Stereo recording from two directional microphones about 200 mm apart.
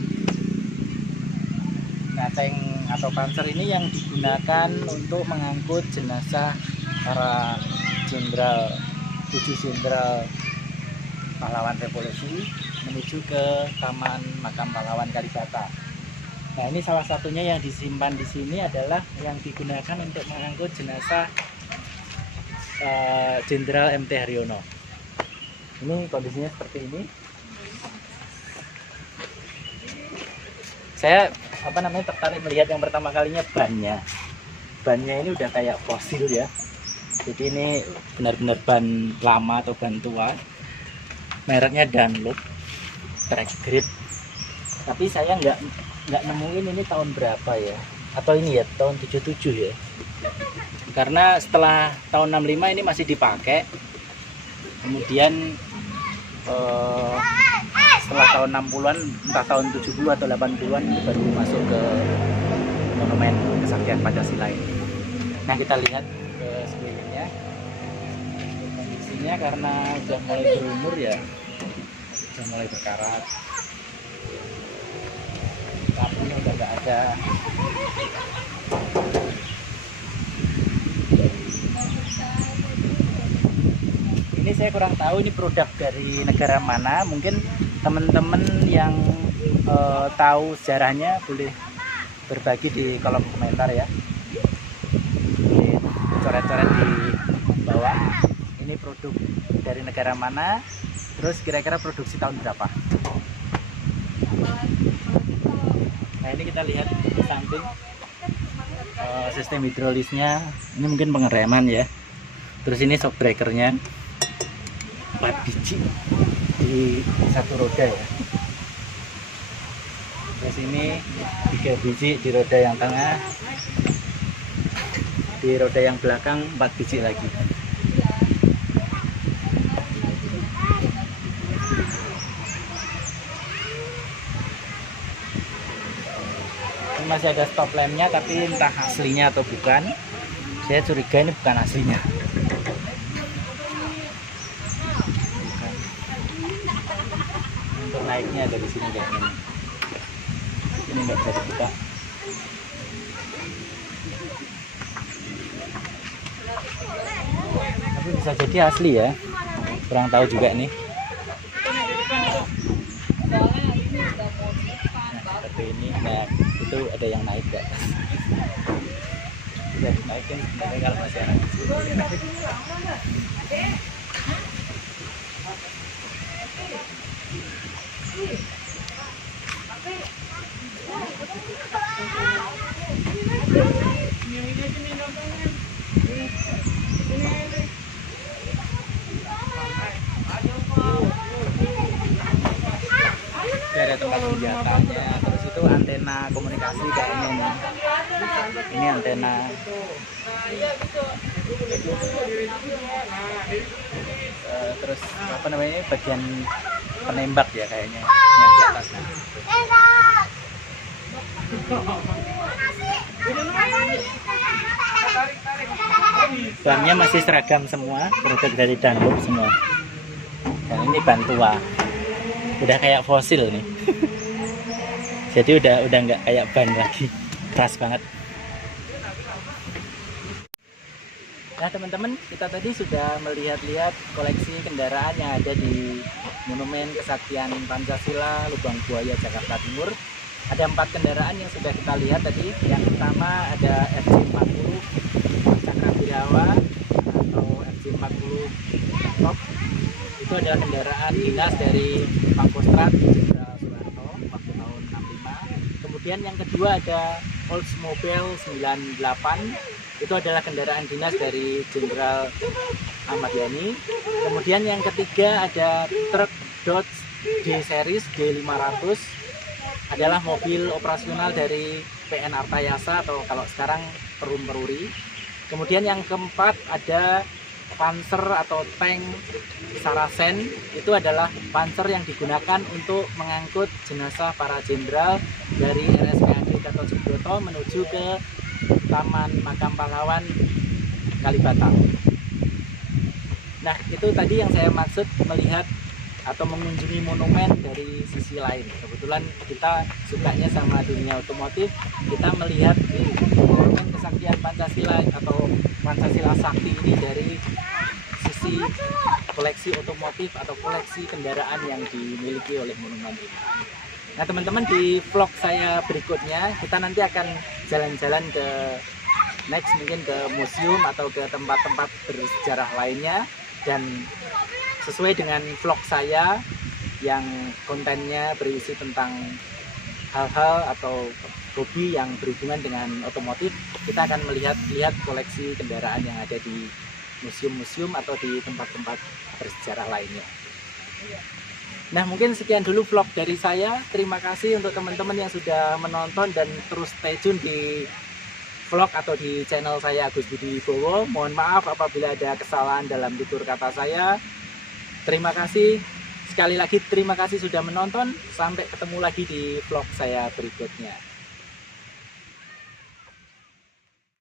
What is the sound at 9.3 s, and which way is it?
A child's voice, 55° left (ahead or behind).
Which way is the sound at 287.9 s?
20° left (ahead or behind).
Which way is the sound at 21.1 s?
50° left (ahead or behind).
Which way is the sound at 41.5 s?
45° right (ahead or behind).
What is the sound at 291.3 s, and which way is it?
Speech, 25° left (ahead or behind).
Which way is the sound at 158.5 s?
20° right (ahead or behind).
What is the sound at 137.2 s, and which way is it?
Speech, 25° right (ahead or behind).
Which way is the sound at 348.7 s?
20° left (ahead or behind).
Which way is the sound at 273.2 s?
20° left (ahead or behind).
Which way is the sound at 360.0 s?
25° left (ahead or behind).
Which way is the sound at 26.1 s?
15° left (ahead or behind).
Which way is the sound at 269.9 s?
20° left (ahead or behind).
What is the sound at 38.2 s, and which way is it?
Speech, 30° right (ahead or behind).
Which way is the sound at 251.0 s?
25° left (ahead or behind).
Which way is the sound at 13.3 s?
25° left (ahead or behind).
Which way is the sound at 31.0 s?
Centre (ahead or behind).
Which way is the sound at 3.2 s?
20° left (ahead or behind).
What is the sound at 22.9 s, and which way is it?
Speech, 45° left (ahead or behind).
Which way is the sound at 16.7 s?
30° left (ahead or behind).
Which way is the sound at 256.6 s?
20° left (ahead or behind).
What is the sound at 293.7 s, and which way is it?
Speech, 20° left (ahead or behind).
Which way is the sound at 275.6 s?
20° left (ahead or behind).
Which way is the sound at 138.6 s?
45° right (ahead or behind).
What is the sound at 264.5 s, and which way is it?
Speech, 20° left (ahead or behind).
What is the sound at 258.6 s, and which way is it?
Speech, 20° left (ahead or behind).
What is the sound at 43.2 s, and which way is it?
Speech, 35° right (ahead or behind).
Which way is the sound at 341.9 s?
20° left (ahead or behind).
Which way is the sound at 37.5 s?
15° right (ahead or behind).